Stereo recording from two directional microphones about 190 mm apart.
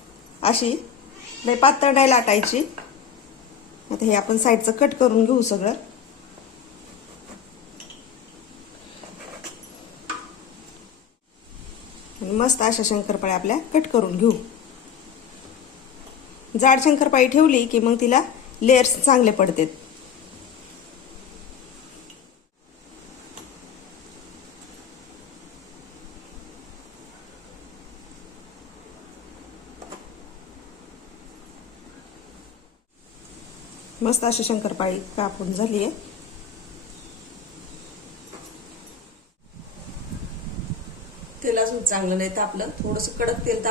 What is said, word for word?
अशी लय पातळ नाही लाटायची. आता हे आपण साईडचं कट करून घेऊ सगळं. मस्त अशा शंकरपाळ्या आपल्या कट करून घेऊ. जाड शंकरपाळी ठेवली की मग तिला लेयर्स चांगले पडतात. मस्त अशी शंकरपाळी कापून झाली आहे. तेल अजून चांगलं नाही तापलं, थोडंसं कडक तेल ताप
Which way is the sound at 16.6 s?
40° left (ahead or behind).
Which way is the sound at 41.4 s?
45° right (ahead or behind).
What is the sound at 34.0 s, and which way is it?
A woman's voice, 35° left (ahead or behind).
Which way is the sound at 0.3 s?
30° left (ahead or behind).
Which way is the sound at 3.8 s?
40° left (ahead or behind).